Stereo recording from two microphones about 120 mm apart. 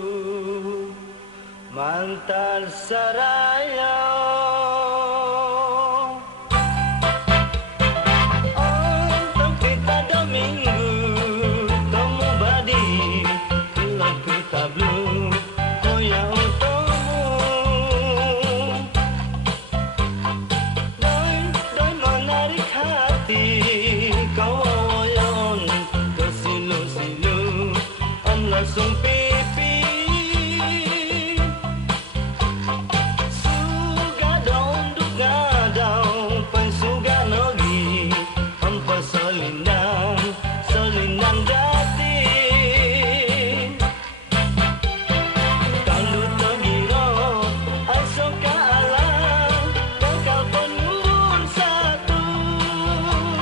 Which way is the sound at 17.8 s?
50° right (ahead or behind).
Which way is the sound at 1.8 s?
50° right (ahead or behind).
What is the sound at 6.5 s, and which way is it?
Music, 50° right (ahead or behind).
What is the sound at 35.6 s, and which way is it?
Music, 50° right (ahead or behind).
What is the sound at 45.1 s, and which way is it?
Music, 50° right (ahead or behind).